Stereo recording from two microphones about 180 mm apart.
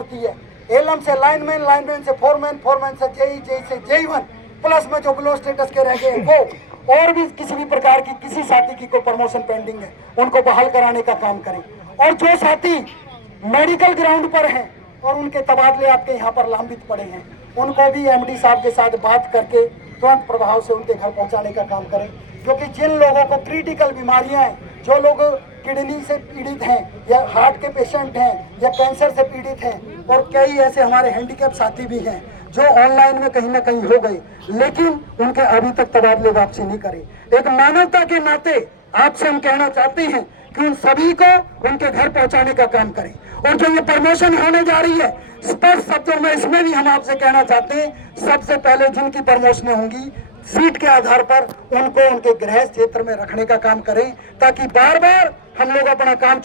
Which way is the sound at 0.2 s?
20° left (ahead or behind).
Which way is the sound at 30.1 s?
55° left (ahead or behind).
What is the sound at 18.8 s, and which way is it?
Speech, 30° left (ahead or behind).